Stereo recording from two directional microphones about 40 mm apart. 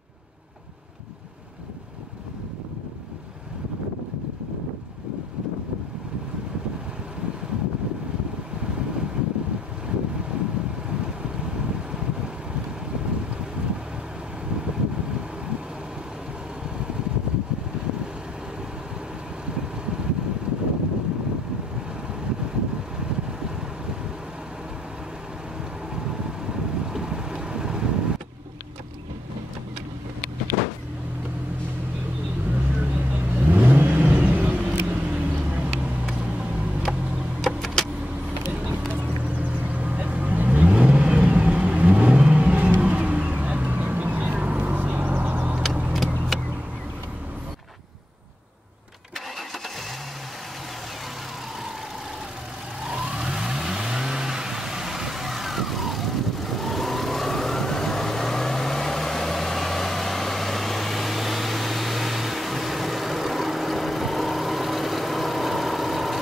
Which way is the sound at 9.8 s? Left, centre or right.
Right.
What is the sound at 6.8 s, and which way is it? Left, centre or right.
Wind noise, right.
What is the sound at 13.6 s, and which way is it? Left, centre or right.
Vehicle, right.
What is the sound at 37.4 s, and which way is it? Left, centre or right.
Vehicle, centre.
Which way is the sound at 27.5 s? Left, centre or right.
Centre.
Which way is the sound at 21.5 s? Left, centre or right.
Right.